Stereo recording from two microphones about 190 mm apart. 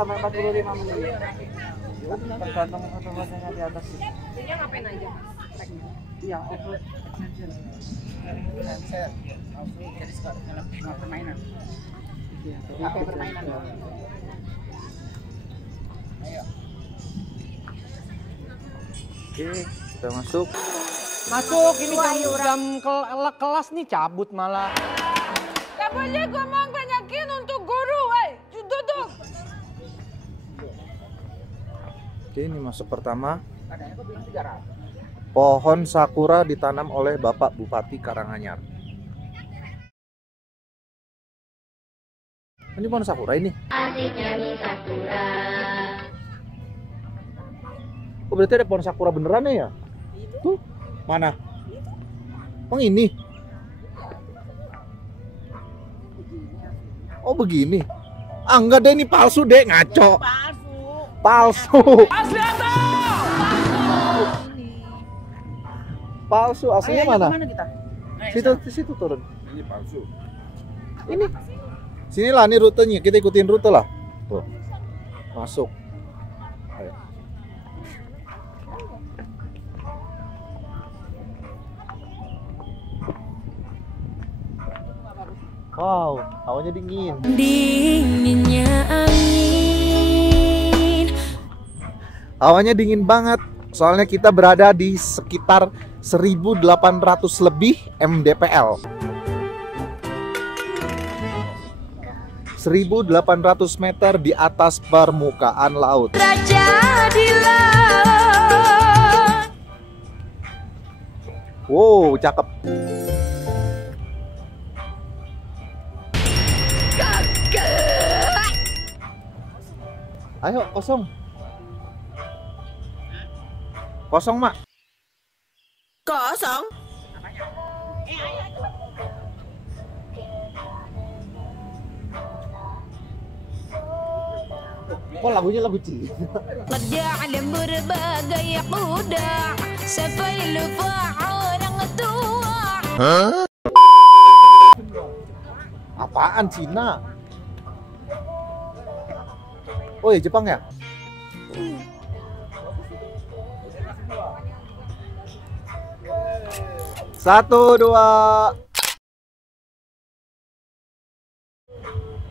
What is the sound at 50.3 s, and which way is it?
Bow-wow, 40° left (ahead or behind).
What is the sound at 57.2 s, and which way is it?
Speech, 20° right (ahead or behind).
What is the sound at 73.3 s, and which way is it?
Speech, 10° right (ahead or behind).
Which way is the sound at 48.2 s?
Centre (ahead or behind).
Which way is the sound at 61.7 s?
Centre (ahead or behind).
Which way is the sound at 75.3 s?
20° right (ahead or behind).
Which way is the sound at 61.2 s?
10° right (ahead or behind).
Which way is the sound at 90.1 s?
Centre (ahead or behind).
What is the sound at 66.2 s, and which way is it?
Speech, 5° right (ahead or behind).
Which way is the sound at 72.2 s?
15° right (ahead or behind).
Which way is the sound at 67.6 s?
15° left (ahead or behind).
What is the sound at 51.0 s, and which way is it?
Speech, 35° right (ahead or behind).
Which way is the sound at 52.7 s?
25° right (ahead or behind).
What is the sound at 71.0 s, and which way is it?
Music, 5° right (ahead or behind).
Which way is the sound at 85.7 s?
Centre (ahead or behind).